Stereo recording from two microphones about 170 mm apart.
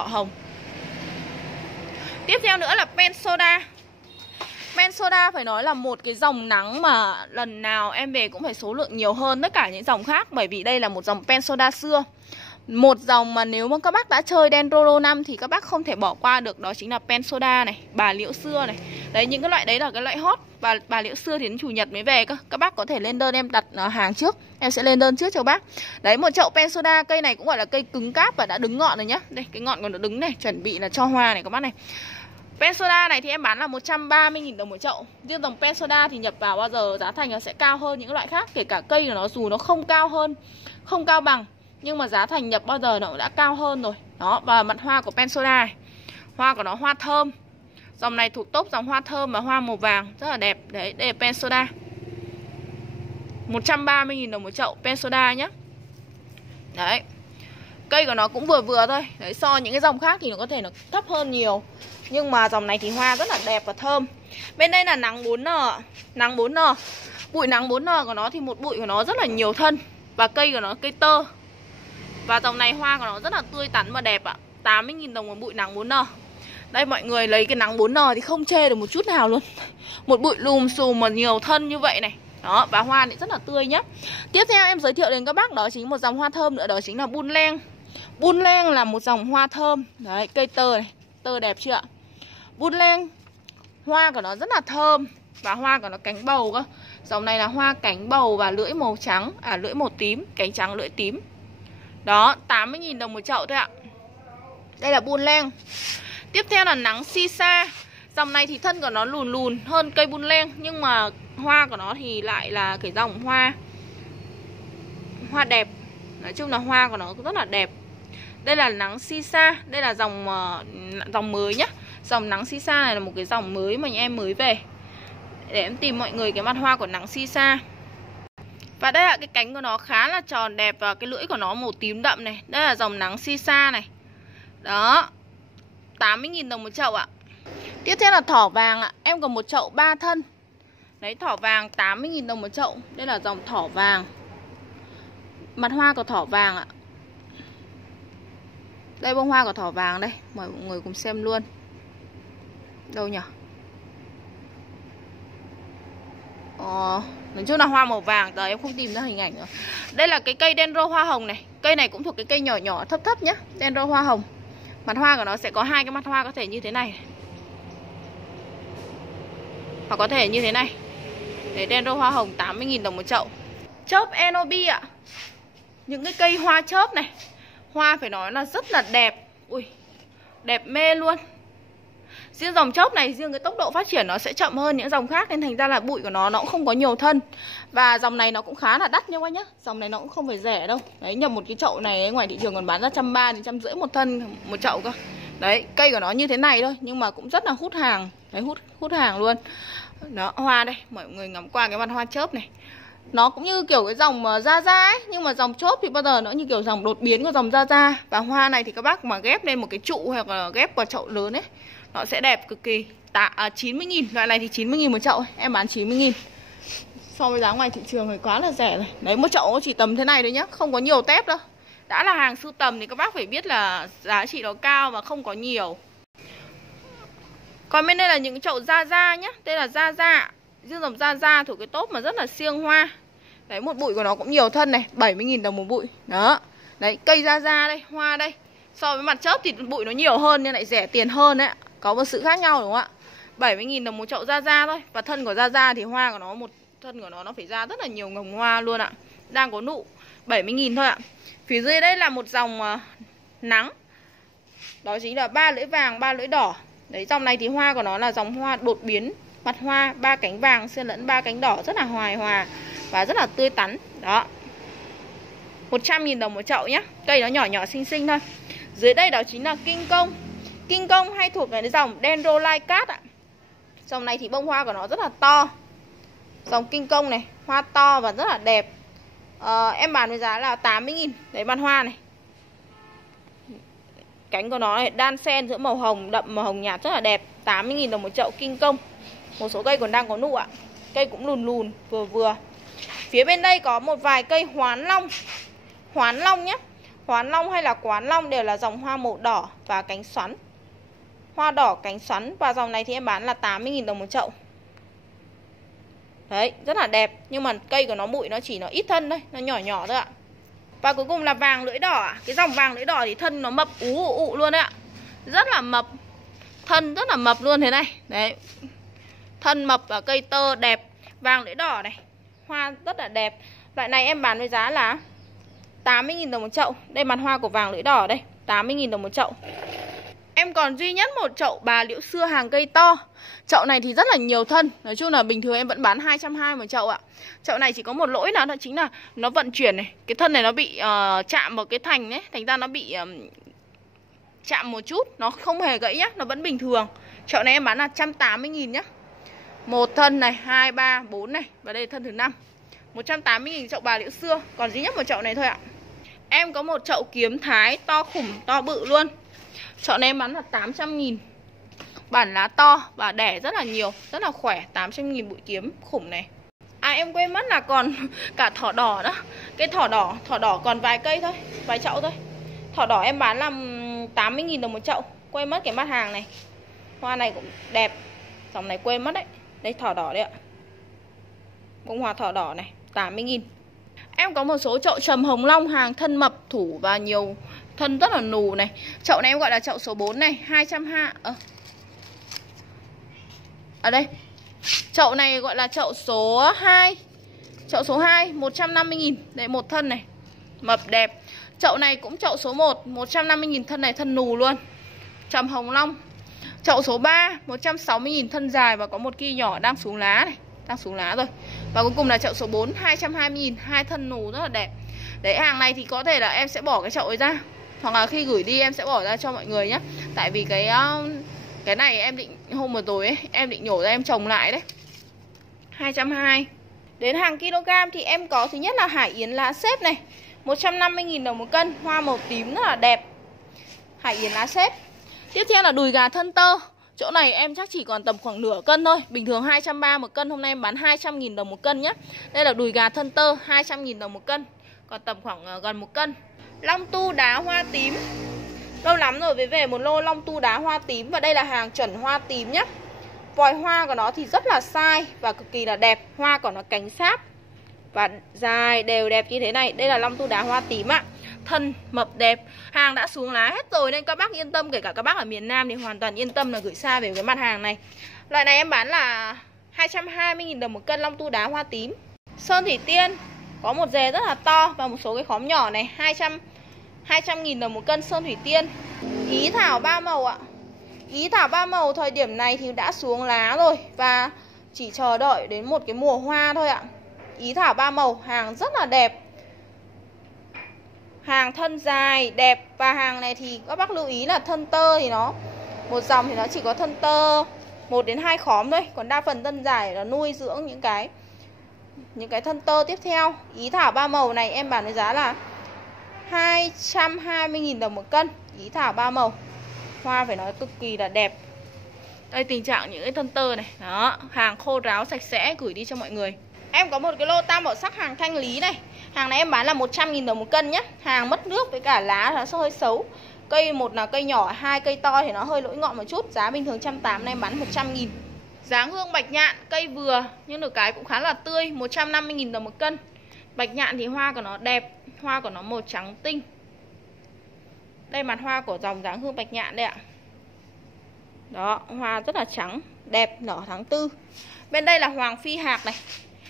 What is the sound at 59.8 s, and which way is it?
A woman's voice, 25° left (ahead or behind).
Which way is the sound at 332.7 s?
25° left (ahead or behind).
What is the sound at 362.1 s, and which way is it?
A woman's voice, 15° left (ahead or behind).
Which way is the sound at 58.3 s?
25° left (ahead or behind).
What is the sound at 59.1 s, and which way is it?
A woman's voice, 10° right (ahead or behind).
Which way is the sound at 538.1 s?
10° left (ahead or behind).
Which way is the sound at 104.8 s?
20° left (ahead or behind).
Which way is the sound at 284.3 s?
10° left (ahead or behind).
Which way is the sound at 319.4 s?
Centre (ahead or behind).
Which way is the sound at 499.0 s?
15° left (ahead or behind).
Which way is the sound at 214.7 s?
25° left (ahead or behind).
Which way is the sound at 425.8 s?
10° left (ahead or behind).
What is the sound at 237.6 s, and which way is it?
A woman's voice, 5° left (ahead or behind).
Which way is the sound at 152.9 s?
20° left (ahead or behind).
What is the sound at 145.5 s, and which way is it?
Speech, 25° left (ahead or behind).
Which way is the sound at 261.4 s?
20° left (ahead or behind).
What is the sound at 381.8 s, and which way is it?
A woman's voice, 5° left (ahead or behind).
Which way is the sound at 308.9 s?
Centre (ahead or behind).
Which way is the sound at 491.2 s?
10° left (ahead or behind).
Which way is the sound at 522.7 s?
5° left (ahead or behind).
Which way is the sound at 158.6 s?
20° left (ahead or behind).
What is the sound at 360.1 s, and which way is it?
A woman's voice, 10° right (ahead or behind).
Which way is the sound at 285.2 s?
10° left (ahead or behind).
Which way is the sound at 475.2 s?
5° left (ahead or behind).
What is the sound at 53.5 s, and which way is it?
Speech, 5° left (ahead or behind).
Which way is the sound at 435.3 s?
35° left (ahead or behind).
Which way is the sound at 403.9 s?
20° left (ahead or behind).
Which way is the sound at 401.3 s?
25° left (ahead or behind).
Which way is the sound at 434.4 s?
20° left (ahead or behind).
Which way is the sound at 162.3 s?
20° left (ahead or behind).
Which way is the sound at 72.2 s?
10° left (ahead or behind).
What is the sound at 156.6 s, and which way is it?
Speech, 25° left (ahead or behind).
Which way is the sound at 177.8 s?
Centre (ahead or behind).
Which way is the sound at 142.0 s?
20° left (ahead or behind).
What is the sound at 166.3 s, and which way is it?
Speech, 5° left (ahead or behind).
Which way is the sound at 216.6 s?
50° left (ahead or behind).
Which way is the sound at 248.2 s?
10° left (ahead or behind).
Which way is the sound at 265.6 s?
10° left (ahead or behind).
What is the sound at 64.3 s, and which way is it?
A woman's voice, centre (ahead or behind).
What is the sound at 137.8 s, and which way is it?
A woman's voice, 20° left (ahead or behind).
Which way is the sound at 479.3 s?
15° left (ahead or behind).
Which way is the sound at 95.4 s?
5° left (ahead or behind).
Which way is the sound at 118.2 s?
10° left (ahead or behind).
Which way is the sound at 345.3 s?
15° left (ahead or behind).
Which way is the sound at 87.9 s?
35° left (ahead or behind).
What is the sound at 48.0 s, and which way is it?
A woman's voice, 5° left (ahead or behind).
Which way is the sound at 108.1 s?
15° left (ahead or behind).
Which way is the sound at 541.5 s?
10° left (ahead or behind).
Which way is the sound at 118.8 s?
15° left (ahead or behind).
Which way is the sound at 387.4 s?
10° left (ahead or behind).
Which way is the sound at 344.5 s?
Centre (ahead or behind).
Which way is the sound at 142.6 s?
25° left (ahead or behind).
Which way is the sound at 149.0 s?
20° left (ahead or behind).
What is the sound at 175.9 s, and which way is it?
A woman's voice, 10° left (ahead or behind).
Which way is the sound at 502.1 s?
15° left (ahead or behind).